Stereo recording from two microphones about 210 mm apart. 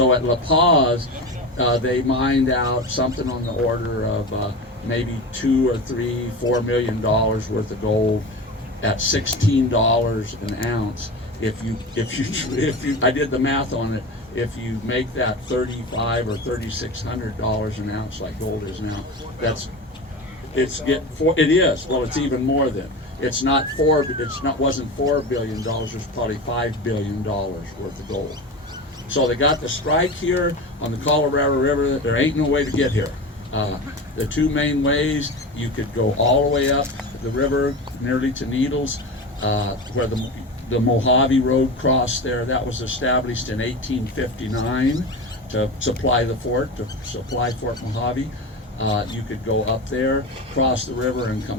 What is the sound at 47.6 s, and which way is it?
Speech, 75° left (ahead or behind).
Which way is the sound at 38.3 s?
70° left (ahead or behind).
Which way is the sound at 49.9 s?
65° left (ahead or behind).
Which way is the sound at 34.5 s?
65° left (ahead or behind).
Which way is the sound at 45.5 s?
65° left (ahead or behind).